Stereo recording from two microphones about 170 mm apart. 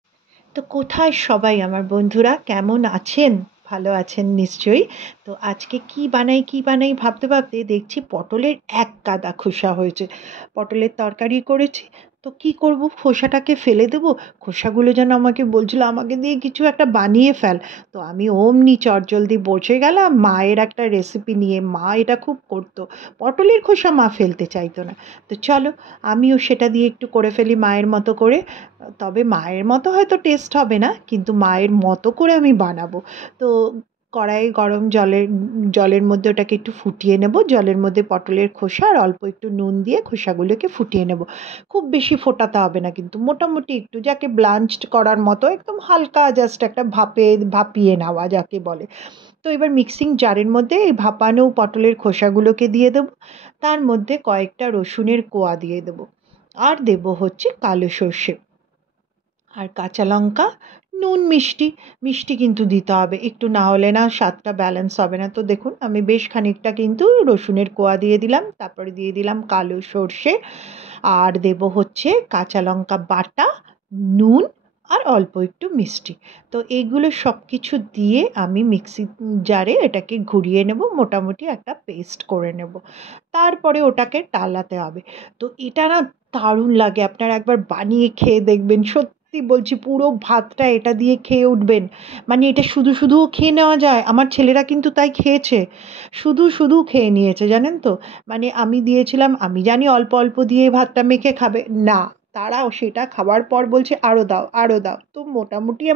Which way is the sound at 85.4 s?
40° right (ahead or behind).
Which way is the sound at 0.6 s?
45° right (ahead or behind).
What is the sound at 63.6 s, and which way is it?
A woman's voice, 40° right (ahead or behind).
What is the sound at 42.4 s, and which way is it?
A woman's voice, 40° right (ahead or behind).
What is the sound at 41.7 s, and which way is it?
A woman's voice, 35° right (ahead or behind).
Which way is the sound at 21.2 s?
45° right (ahead or behind).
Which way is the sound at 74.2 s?
35° right (ahead or behind).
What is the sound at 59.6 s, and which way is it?
A woman's voice, 40° right (ahead or behind).